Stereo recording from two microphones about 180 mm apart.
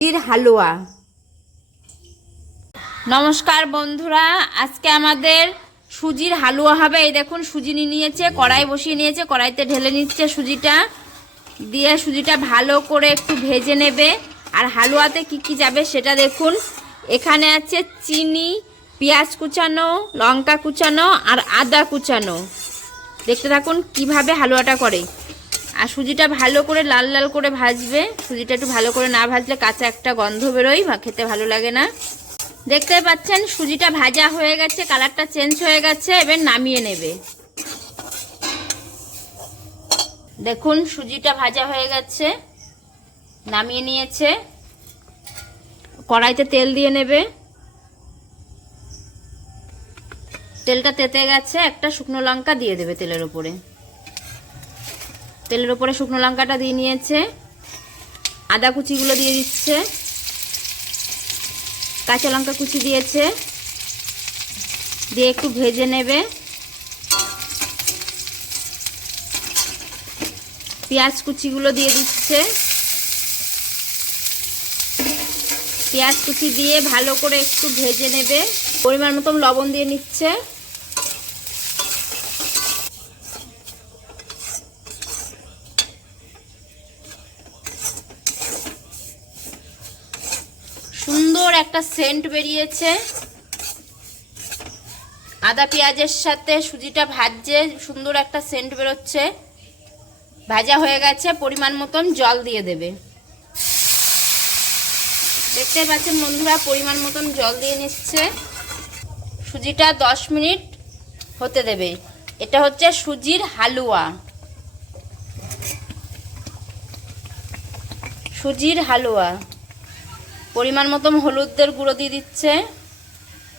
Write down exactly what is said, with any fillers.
হালুয়া। নমস্কার বন্ধুরা, আজকে আমাদের সুজির হালুয়া হবে। এই দেখুন সুজি নিয়ে নিয়েছে, কড়াই বসিয়ে নিয়েছে, কড়াইতে ঢেলে নিচ্ছে সুজিটা, দিয়ে সুজিটা ভালো করে একটু ভেজে নেবে। আর হালুয়াতে কি কি যাবে সেটা দেখুন। এখানে আছে চিনি, পেঁয়াজ কুচানো, লঙ্কা কুচানো আর আদা কুচানো। দেখতে থাকুন কিভাবে হালুয়াটা করে। আর সুজিটা ভালো করে লাল লাল করে ভাজবে। সুজিটা একটু ভালো করে না ভাজলে কাঁচা একটা গন্ধ বেরোয়, বা খেতে ভালো লাগে না। দেখতে পাচ্ছেন সুজিটা ভাজা হয়ে গেছে, কালারটা চেঞ্জ হয়ে গেছে। এবার নামিয়ে নেবে। দেখুন সুজিটা ভাজা হয়ে গেছে, নামিয়ে নিয়েছে। কড়াইতে তেল দিয়ে নেবে। তেলটা তেতে গেছে, একটা শুকনো লঙ্কা দিয়ে দেবে তেলের উপরে। তেলের উপরে শুকনো লঙ্কাটা দিয়ে নিয়েছে। আদা কুচিগুলো দিয়ে দিচ্ছে, কাঁচা লঙ্কা কুচি দিয়েছে, দিয়ে একটু ভেজে নেবে। পেঁয়াজ কুচিগুলো দিয়ে দিচ্ছে। পেঁয়াজ কুচি দিয়ে ভালো করে একটু ভেজে নেবে। পরিমাণ মতন লবণ দিয়ে নিচ্ছে। সুন্দর একটা সেন্ট বেরিয়েছে। আদা পেঁয়াজের সাথে সুজিটা ভাজছে, সুন্দর একটা সেন্ট বেরোচ্ছে। ভাজা হয়ে গেছে, পরিমাণ মতন জল দিয়ে দেবে। দেখতে পাচ্ছেন বন্ধুরা, পরিমাণ মতন জল দিয়ে নিচ্ছে। সুজিটা দশ মিনিট হতে দেবে। এটা হচ্ছে সুজির হালুয়া। সুজির হালুয়া। পরিমাণ মতন হলুদের গুঁড়ো দিয়ে দিচ্ছে।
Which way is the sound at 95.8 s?
5° right (ahead or behind).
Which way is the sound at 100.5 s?
5° right (ahead or behind).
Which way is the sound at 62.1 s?
5° right (ahead or behind).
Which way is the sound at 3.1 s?
Centre (ahead or behind).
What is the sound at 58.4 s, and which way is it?
A woman's voice, 10° right (ahead or behind).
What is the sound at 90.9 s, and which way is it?
A woman's voice, centre (ahead or behind).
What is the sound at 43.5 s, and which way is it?
A woman's voice, 5° right (ahead or behind).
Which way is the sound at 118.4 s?
5° right (ahead or behind).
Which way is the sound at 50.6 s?
10° right (ahead or behind).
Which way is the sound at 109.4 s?
Centre (ahead or behind).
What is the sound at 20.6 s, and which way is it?
A woman's voice, centre (ahead or behind).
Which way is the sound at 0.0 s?
15° right (ahead or behind).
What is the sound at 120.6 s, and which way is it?
A man's voice, 5° right (ahead or behind).